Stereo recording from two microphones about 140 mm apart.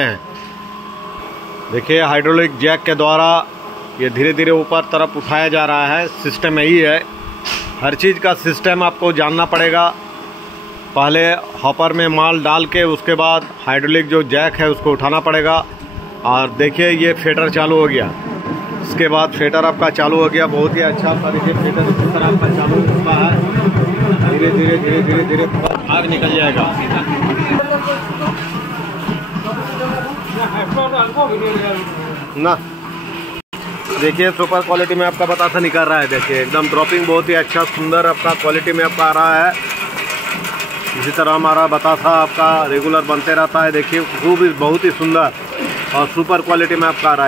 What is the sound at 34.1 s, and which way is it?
Speech, 5° left (ahead or behind).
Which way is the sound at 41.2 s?
5° left (ahead or behind).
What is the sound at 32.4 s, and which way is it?
Speech, 5° right (ahead or behind).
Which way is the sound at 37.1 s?
5° left (ahead or behind).